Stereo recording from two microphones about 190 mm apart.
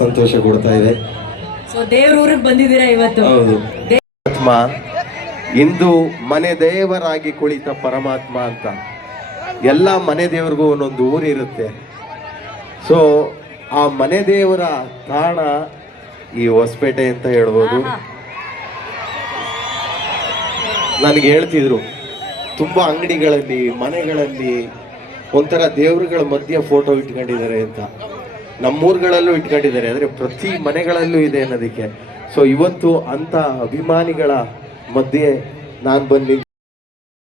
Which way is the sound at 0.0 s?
55° left (ahead or behind).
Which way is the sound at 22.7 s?
40° right (ahead or behind).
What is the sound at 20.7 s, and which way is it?
A man's voice, 25° right (ahead or behind).